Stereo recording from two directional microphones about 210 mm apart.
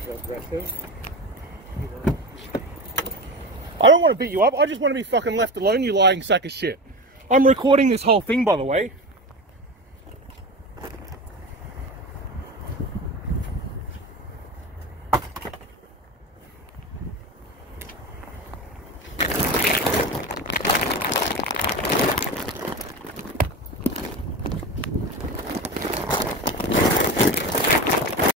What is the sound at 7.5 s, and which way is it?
Speech, 20° right (ahead or behind).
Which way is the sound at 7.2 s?
40° right (ahead or behind).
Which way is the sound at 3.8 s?
60° right (ahead or behind).